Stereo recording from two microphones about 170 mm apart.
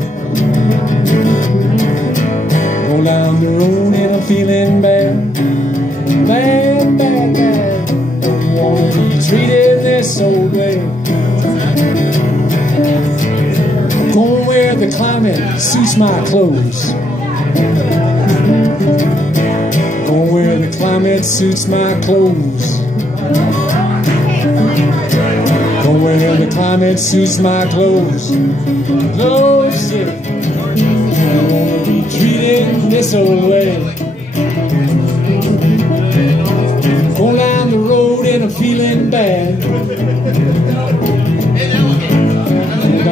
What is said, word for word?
Roll down the road and I'm feeling bad, bad, bad, bad. Don't wanna be treated this old way. I'm going where the climate suits my clothes. Going where the climate suits my clothes. Going where the climate suits my clothes. Clothes, yeah. I don't wanna be treated this old way. Going down the road and I'm feeling bad.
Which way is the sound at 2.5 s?
45° left (ahead or behind).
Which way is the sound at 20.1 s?
45° left (ahead or behind).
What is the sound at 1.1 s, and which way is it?
Music, 45° left (ahead or behind).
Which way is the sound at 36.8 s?
45° left (ahead or behind).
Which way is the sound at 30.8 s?
45° left (ahead or behind).